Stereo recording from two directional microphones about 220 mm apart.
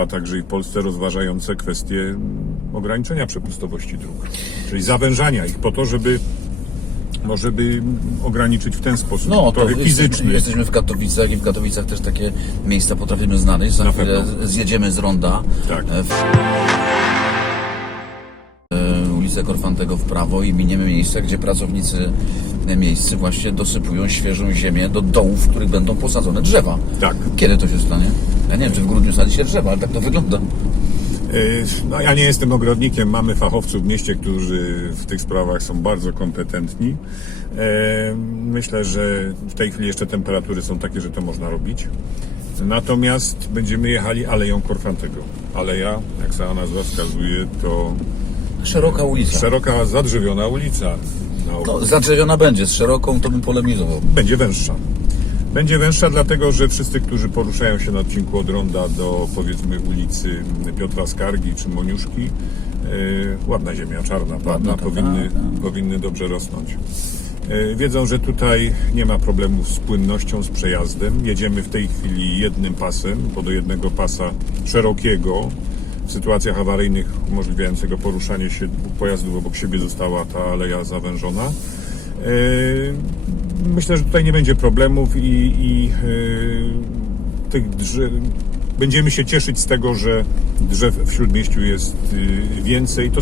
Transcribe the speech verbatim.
a także i w Polsce rozważające kwestie ograniczenia przepustowości dróg, czyli zawężania ich po to, żeby może by ograniczyć w ten sposób, no, trochę to fizyczny. Jesteśmy, jesteśmy w Katowicach i w Katowicach też takie miejsca potrafimy znaleźć. Za chwilę zjedziemy z ronda. Tak. W... ulicę Korfantego w prawo i miniemy miejsce, gdzie pracownicy miejscy właśnie dosypują świeżą ziemię do dołów, w których będą posadzone drzewa. Tak. Kiedy to się stanie? Ja nie wiem, czy w grudniu sadzi się drzewa, ale tak to wygląda. No, ja nie jestem ogrodnikiem, mamy fachowców w mieście, którzy w tych sprawach są bardzo kompetentni. Myślę, że w tej chwili jeszcze temperatury są takie, że to można robić. Natomiast będziemy jechali Aleją Korfantego. Aleja, jak sama nazwa wskazuje, to szeroka ulica. Szeroka, zadrzewiona ulica. No, no, zadrzewiona będzie, z szeroką to bym polemizował. Będzie węższa. Będzie węższa dlatego, że wszyscy, którzy poruszają się na odcinku od ronda do, powiedzmy, ulicy Piotra Skargi czy Moniuszki, yy, ładna ziemia, czarna, ładna, powinny, powinny dobrze rosnąć. Yy, wiedzą, że tutaj nie ma problemów z płynnością, z przejazdem. Jedziemy w tej chwili jednym pasem, bo do jednego pasa szerokiego, w sytuacjach awaryjnych umożliwiającego poruszanie się dwóch pojazdów obok siebie została ta aleja zawężona. Yy, Myślę, że tutaj nie będzie problemów i, i yy, tych drzew, będziemy się cieszyć z tego, że drzew w Śródmieściu jest yy, więcej. To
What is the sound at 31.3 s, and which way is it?
Speech, 15° left (ahead or behind).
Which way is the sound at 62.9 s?
15° left (ahead or behind).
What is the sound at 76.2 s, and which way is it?
Speech, 15° left (ahead or behind).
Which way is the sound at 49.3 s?
15° left (ahead or behind).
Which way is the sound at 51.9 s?
20° right (ahead or behind).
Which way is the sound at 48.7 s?
25° right (ahead or behind).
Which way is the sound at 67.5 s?
15° left (ahead or behind).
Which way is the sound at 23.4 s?
20° right (ahead or behind).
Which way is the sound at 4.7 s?
15° left (ahead or behind).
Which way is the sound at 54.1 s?
15° left (ahead or behind).